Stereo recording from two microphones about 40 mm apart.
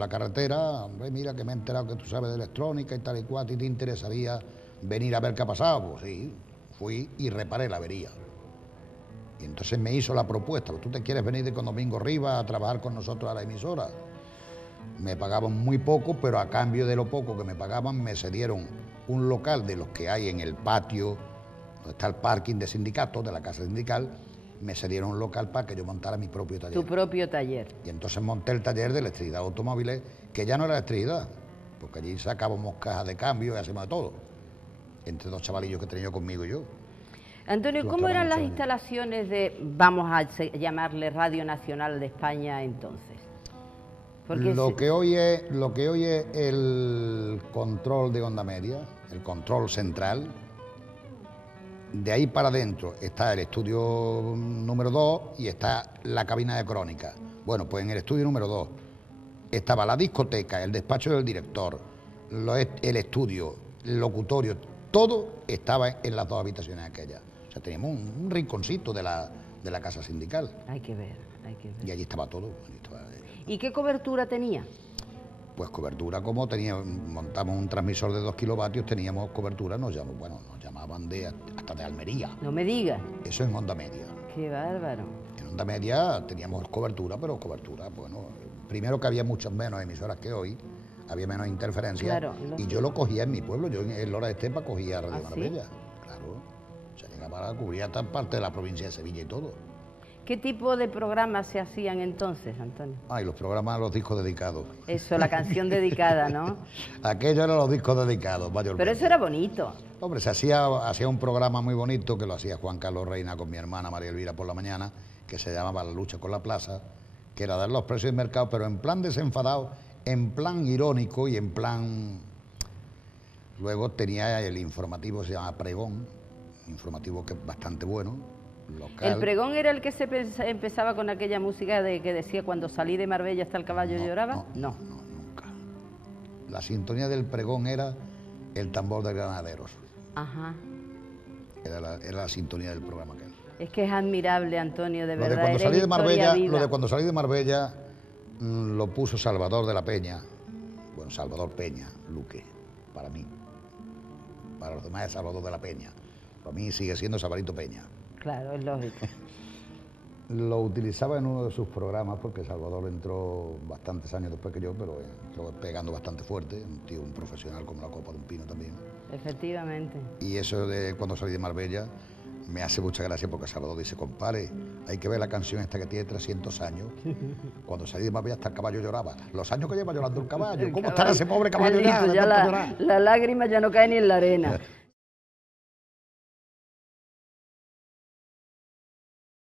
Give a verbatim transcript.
La carretera, hombre, mira que me he enterado que tú sabes de electrónica y tal y cual, ¿a ti te interesaría venir a ver qué ha pasado? Pues sí, fui y reparé la avería. Y entonces me hizo la propuesta, ¿tú te quieres venir de con Domingo Rivas a trabajar con nosotros a la emisora? Me pagaban muy poco, pero a cambio de lo poco que me pagaban me cedieron un local de los que hay en el patio, donde está el parking de sindicato, de la casa sindical, me cedieron un local para que yo montara mi propio taller. Tu propio taller. Y entonces monté el taller de electricidad de automóviles, que ya no era electricidad, porque allí sacábamos cajas de cambio y hacíamos de todo, entre dos chavalillos que tenía yo conmigo y yo. Antonio, ¿cómo eran las instalaciones de, vamos a llamarle Radio Nacional de España entonces? Porque lo, que hoy es, lo que hoy es el control de onda media, el control central, de ahí para adentro está el estudio número dos y está la cabina de crónica. Bueno, pues en el estudio número dos estaba la discoteca, el despacho del director, lo, el estudio, el locutorio, todo estaba en las dos habitaciones aquellas. O sea, teníamos un, un rinconcito de la, de la casa sindical. Hay que ver, hay que ver. Y allí estaba todo. Allí estaba, ¿y qué cobertura tenía? Pues cobertura, como tenía, montamos un transmisor de dos kilovatios, teníamos cobertura, nos llamaban, bueno, nos llamaban de hasta de Almería. No me digas. Eso en onda media. Qué bárbaro. En onda media teníamos cobertura, pero cobertura, bueno, primero que había muchas menos emisoras que hoy, había menos interferencias, claro, y yo lo cogía en mi pueblo, yo en Lora de Estepa cogía Radio ¿Ah, Marbella, ¿sí? Claro, o sea, llegaba a cubrir tal parte de la provincia de Sevilla y todo. ¿Qué tipo de programas se hacían entonces, Antonio? Ay, los programas, los discos dedicados. Eso, la canción dedicada, ¿no? Aquellos eran los discos dedicados, mayormente. Pero eso era bonito. Hombre, se hacía, hacía un programa muy bonito que lo hacía Juan Carlos Reina con mi hermana María Elvira por la mañana, que se llamaba La lucha con la plaza, que era dar los precios de mercado, pero en plan desenfadado, en plan irónico y en plan... Luego tenía el informativo, se llama Pregón, informativo que es bastante bueno. Local. El pregón era el que se empezaba con aquella música de que decía cuando salí de Marbella hasta el caballo no, lloraba. No, no, no, nunca. La sintonía del pregón era el tambor de Granaderos. Ajá. Era la, era la sintonía del programa aquel. Es que es admirable, Antonio, de lo verdad. De cuando salí de Marbella, lo de cuando salí de Marbella mmm, lo puso Salvador de la Peña, bueno, Salvador Peña, Luque, para mí. Para los demás es Salvador de la Peña. Para mí sigue siendo Salvarito Peña. Claro, es lógico. Lo utilizaba en uno de sus programas porque Salvador entró bastantes años después que yo, pero entró pegando bastante fuerte, un tío, un profesional como la copa de un pino también. Efectivamente. Y eso de cuando salí de Marbella me hace mucha gracia porque Salvador dice, compadre, hay que ver la canción esta que tiene trescientos años. Cuando salí de Marbella hasta el caballo lloraba. Los años que lleva llorando el caballo, ¿cómo estará ese pobre caballo ya? ya la, la lágrima ya no cae ni en la arena.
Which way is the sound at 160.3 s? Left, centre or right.
Left.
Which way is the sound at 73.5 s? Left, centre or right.
Left.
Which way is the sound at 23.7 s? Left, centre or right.
Left.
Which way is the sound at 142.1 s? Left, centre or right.
Left.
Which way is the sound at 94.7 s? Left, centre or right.
Left.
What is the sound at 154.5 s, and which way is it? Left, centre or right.
Speech, left.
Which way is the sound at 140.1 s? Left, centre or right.
Left.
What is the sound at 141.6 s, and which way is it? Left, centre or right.
A man's voice, left.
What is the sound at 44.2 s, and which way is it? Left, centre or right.
A man's voice, left.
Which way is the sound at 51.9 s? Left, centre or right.
Left.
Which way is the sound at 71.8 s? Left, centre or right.
Left.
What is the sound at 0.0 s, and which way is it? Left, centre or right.
Speech, left.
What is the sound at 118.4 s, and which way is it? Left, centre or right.
A man's voice, left.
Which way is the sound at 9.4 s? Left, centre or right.
Left.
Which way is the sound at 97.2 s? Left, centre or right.
Left.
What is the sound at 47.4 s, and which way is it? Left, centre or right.
A man's voice, left.